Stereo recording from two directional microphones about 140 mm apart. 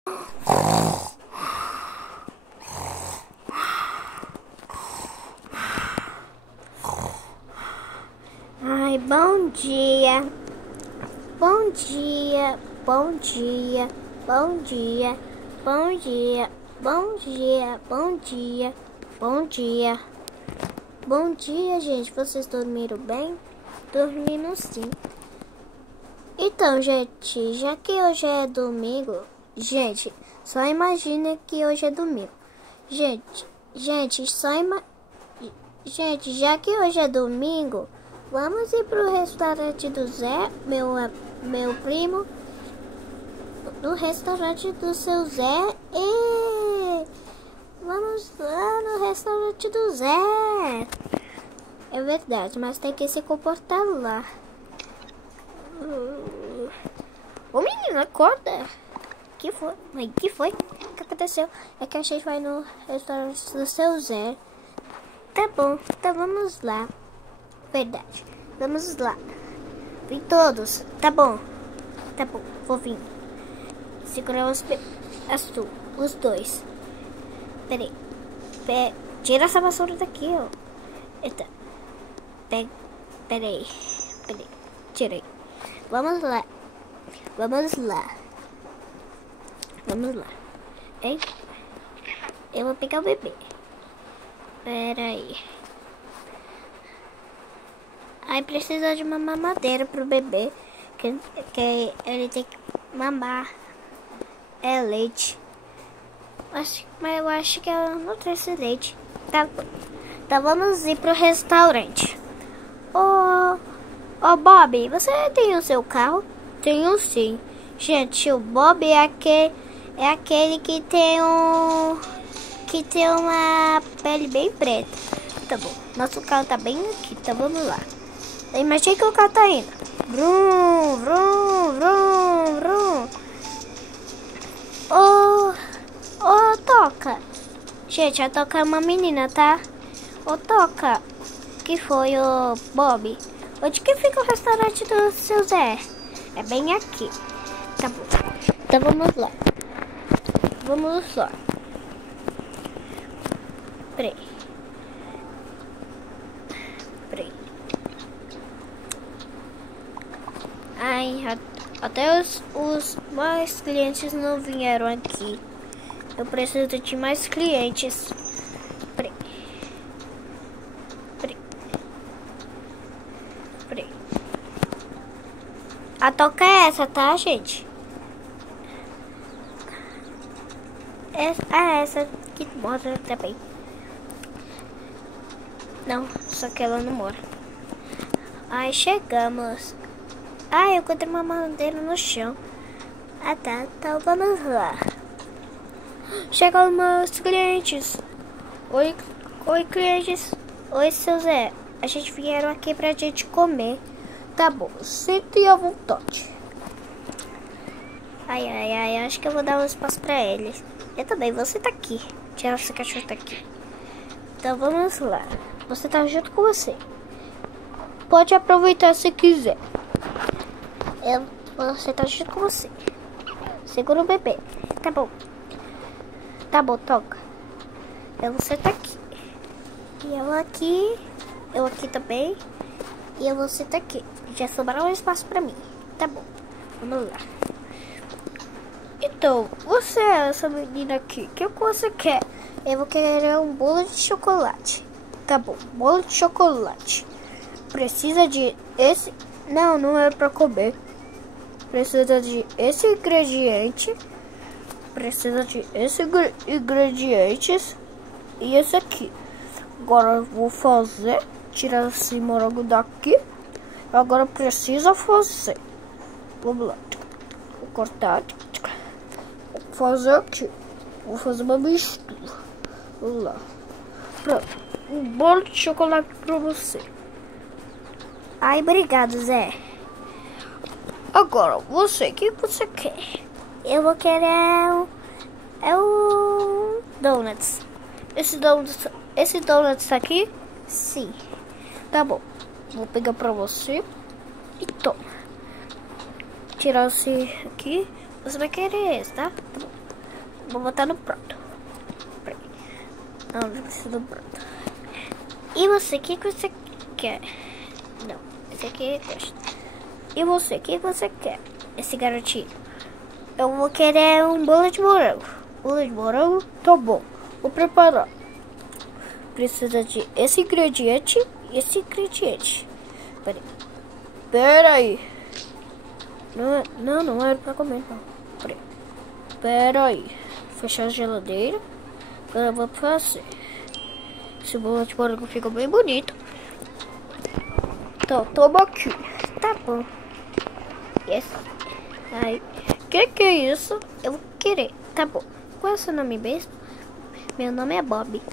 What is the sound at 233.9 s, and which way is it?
A woman's voice, 10° right (ahead or behind).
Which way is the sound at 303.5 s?
20° right (ahead or behind).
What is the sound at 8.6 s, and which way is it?
Speech, 30° right (ahead or behind).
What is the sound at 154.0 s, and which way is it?
Speech, 10° right (ahead or behind).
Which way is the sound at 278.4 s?
20° right (ahead or behind).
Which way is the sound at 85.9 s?
Centre (ahead or behind).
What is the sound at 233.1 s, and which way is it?
Speech, 30° right (ahead or behind).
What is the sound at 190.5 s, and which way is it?
A woman's voice, 5° right (ahead or behind).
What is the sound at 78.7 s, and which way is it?
A woman's voice, 35° right (ahead or behind).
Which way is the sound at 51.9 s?
35° right (ahead or behind).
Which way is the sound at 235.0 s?
25° right (ahead or behind).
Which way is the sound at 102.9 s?
10° right (ahead or behind).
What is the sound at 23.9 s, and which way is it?
A woman's voice, 10° right (ahead or behind).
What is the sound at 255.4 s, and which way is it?
A woman's voice, 30° right (ahead or behind).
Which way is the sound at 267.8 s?
35° right (ahead or behind).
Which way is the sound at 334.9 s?
Centre (ahead or behind).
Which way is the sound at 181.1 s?
10° right (ahead or behind).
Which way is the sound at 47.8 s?
30° right (ahead or behind).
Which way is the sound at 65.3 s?
10° right (ahead or behind).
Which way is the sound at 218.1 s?
35° right (ahead or behind).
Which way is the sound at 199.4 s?
10° left (ahead or behind).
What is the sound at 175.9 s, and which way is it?
A woman's voice, 5° right (ahead or behind).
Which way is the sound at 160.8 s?
Centre (ahead or behind).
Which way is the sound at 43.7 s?
30° right (ahead or behind).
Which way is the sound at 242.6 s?
25° right (ahead or behind).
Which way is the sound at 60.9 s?
25° right (ahead or behind).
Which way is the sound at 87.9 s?
25° right (ahead or behind).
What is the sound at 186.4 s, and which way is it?
A woman's voice, 10° right (ahead or behind).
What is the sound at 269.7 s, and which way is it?
A woman's voice, 25° right (ahead or behind).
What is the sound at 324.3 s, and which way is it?
Speech, 30° right (ahead or behind).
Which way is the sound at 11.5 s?
30° right (ahead or behind).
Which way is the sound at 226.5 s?
25° right (ahead or behind).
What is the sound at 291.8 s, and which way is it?
Speech, 25° right (ahead or behind).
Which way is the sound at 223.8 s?
30° right (ahead or behind).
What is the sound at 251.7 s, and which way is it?
A woman's voice, 30° right (ahead or behind).